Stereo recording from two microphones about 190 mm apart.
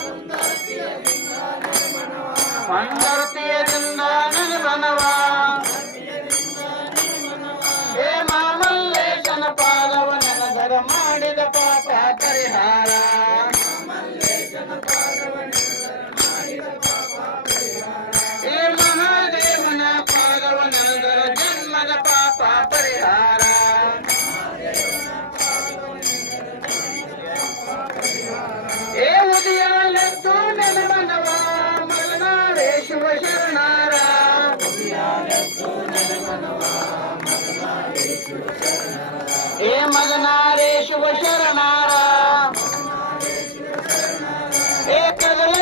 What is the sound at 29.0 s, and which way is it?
Music, 55° left (ahead or behind).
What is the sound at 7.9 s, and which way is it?
Music, 20° left (ahead or behind).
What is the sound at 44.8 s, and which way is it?
Music, 35° left (ahead or behind).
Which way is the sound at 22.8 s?
55° left (ahead or behind).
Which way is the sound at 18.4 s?
55° left (ahead or behind).